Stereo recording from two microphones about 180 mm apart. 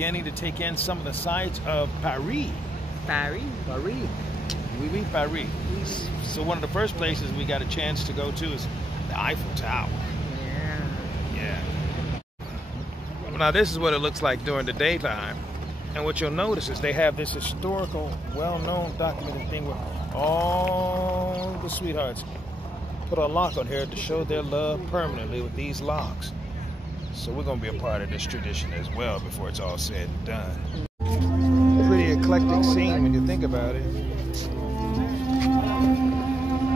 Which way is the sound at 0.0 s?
10° left (ahead or behind).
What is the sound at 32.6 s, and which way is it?
Speech, 5° right (ahead or behind).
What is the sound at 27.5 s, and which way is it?
Speech, centre (ahead or behind).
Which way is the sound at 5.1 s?
5° left (ahead or behind).